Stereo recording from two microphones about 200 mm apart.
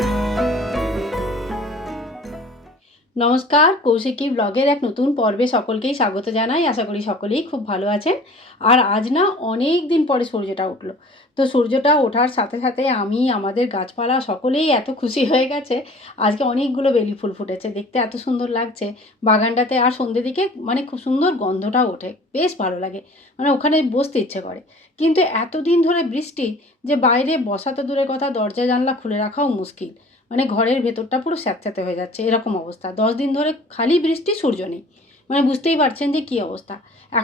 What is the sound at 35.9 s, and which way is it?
Speech, 5° left (ahead or behind).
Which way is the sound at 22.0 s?
10° left (ahead or behind).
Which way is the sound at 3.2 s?
30° left (ahead or behind).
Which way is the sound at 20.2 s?
5° left (ahead or behind).